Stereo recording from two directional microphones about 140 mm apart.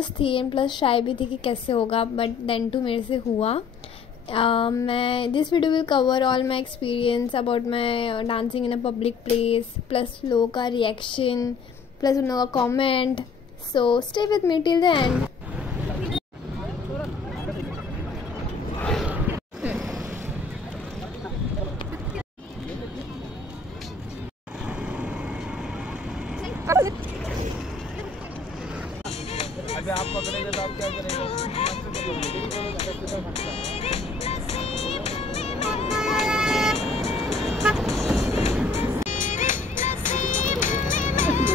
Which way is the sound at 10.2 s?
30° left (ahead or behind).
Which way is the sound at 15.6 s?
5° right (ahead or behind).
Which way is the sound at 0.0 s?
40° left (ahead or behind).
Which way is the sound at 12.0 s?
25° left (ahead or behind).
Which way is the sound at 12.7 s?
40° left (ahead or behind).